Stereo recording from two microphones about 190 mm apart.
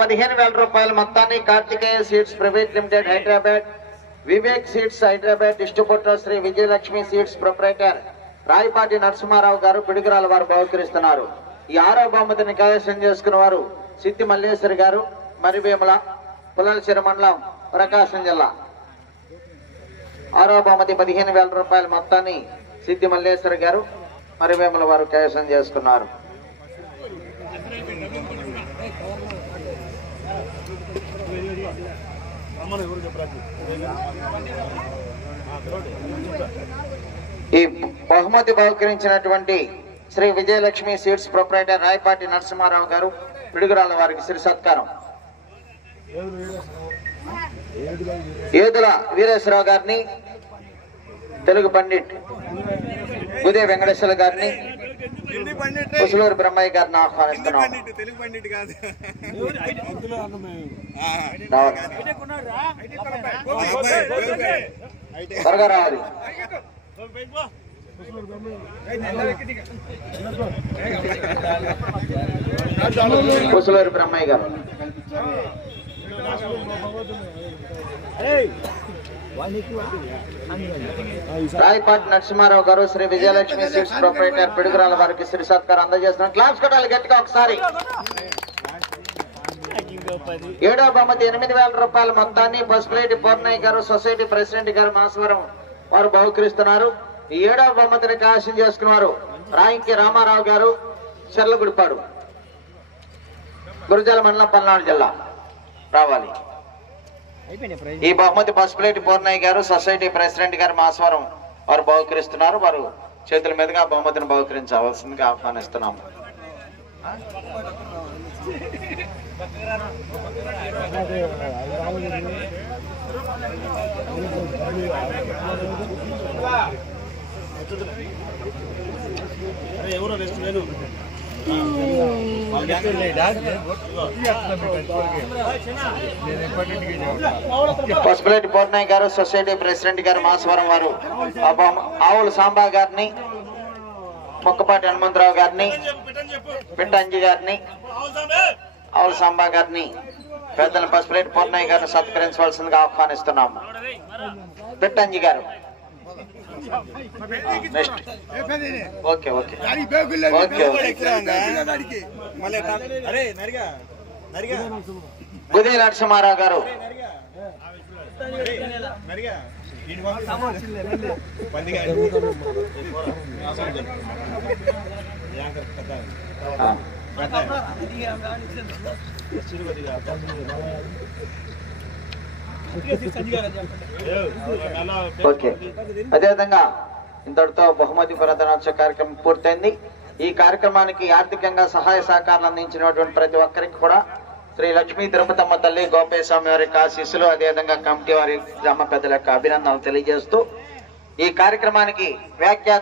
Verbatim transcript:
పదిహేను వేల రూపాయల మొత్తాన్ని Karthikeya seeds private limited Hyderabad, Vivek seeds Hyderabad distributor Shri Vijayalakshmi seeds proprietor Rayapati Narasimha Rao గారు పిడుగురాల వారు బహుకరిస్తున్నారు. ఈ ఆరో బహుమతిని కైవసం చేసుకున్న వారు సిద్ధి మల్లేశ్వరి గారు, మరివేముల, పుల్లలచెర మండలం, ప్రకాశం జిల్లా. ఆరో బహుమతి పదిహేను వేల రూపాయల మొత్తాన్ని సిద్ధి మల్లేశ్వరి గారు, మరివేముల వారు కైవసం చేసుకున్నారు. ఈ బహుమతి బహుకరించినటువంటి శ్రీ విజయలక్ష్మి సీడ్స్ ప్రొపరేటర్ రాయపాటి నరసింహారావు గారు పిడుగురాల వారికి శ్రీ సత్కారం. ఏదుల వీరేశ్వరరావు గారిని, తెలుగు పండిట్ ఉదయ వెంకటేశ్వర గారిని, కుసులూరు బ్రహ్మయ్య గారిని ఆహ్వానిస్తున్నాం. త్వరగా రావాలి. కుసులూరు బ్రహ్మయ్య గారు రాయపాటి నరసింహారావు గారు శ్రీ విజయలక్ష్మి సీడ్స్ ప్రొపరేటర్ పిడుగురాల వారికి శ్రీ సత్కారం అందజేస్తున్నారు. క్లాప్స్ కొట్టాలి గట్టిగా ఒకసారి. ఏడో బహుమతి ఎనిమిది వేల రూపాయల మొత్తాన్ని పసుపులేటి పూర్ణయ్య గారు సొసైటీ ప్రెసిడెంట్ గారు మాసవరం వారు బహుకరిస్తున్నారు. ఈ ఏడవ బహుమతిని కైవసం చేసుకున్నారు రాయింకి రామారావు గారు, చెర్లగుడిపాడు, గురజాల మండలం, పల్నాడు జిల్లా. రావాలి. ఈ బహుమతి పసుపులేటి పూర్ణయ్య గారు సొసైటీ ప్రెసిడెంట్ గారు మాసవరం వారు బహుకరిస్తున్నారు. వారు చేతుల మీదుగా బహుమతిని బహుకరించవలసిందిగా ఆహ్వానిస్తున్నాము. పసుపులేటి పూర్ణయ్య గారు సొసైటీ ప్రెసిడెంట్ గారు మాసవరం వారు ఆవుల సాంబా గారిని, మొక్కపాటి హనుమంతరావు గారిని, పిట్టంజి గారిని, ఆవుల సాంబా గారిని పెద్దల పసుపులేటి పూర్ణయ్య గారిని సత్కరించవలసిందిగా ఆహ్వానిస్తున్నాము. పిట్టంజి గారు next. Okay okay okay గుదే Narasimha Rao గారు ఓకే. అదేవిధంగా ఇంతటితో బహుమతి ప్రదానోత్సవ కార్యక్రమం పూర్తయింది. ఈ కార్యక్రమానికి ఆర్థికంగా సహాయ సహకారాలు అందించినటువంటి ప్రతి ఒక్కరికి కూడా శ్రీ లక్ష్మీ తిరుపతమ్మ తల్లి, గోపయ్య స్వామి వారి ఆశీస్సులు, అదేవిధంగా కమిటీ వారి గ్రామ పెద్దల యొక్క అభినందనలు తెలియజేస్తూ ఈ కార్యక్రమానికి వ్యాఖ్య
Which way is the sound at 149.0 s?
60° left (ahead or behind).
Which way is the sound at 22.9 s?
60° left (ahead or behind).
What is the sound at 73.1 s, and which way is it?
A man's voice, 35° left (ahead or behind).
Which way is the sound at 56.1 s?
60° left (ahead or behind).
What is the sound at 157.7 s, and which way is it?
A man's voice, 60° left (ahead or behind).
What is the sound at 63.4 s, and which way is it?
A man's voice, 60° left (ahead or behind).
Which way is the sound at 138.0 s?
60° left (ahead or behind).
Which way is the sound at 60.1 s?
30° left (ahead or behind).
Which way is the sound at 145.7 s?
30° left (ahead or behind).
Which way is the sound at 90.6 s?
60° left (ahead or behind).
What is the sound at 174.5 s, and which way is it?
Speech, 60° right (ahead or behind).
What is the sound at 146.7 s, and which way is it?
A man's voice, 60° left (ahead or behind).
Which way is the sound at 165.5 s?
60° left (ahead or behind).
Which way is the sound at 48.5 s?
65° left (ahead or behind).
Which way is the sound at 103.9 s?
60° left (ahead or behind).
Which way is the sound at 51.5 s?
60° left (ahead or behind).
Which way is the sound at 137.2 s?
25° left (ahead or behind).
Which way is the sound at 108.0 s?
60° left (ahead or behind).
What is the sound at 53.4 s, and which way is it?
A man's voice, 65° left (ahead or behind).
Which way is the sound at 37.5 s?
65° left (ahead or behind).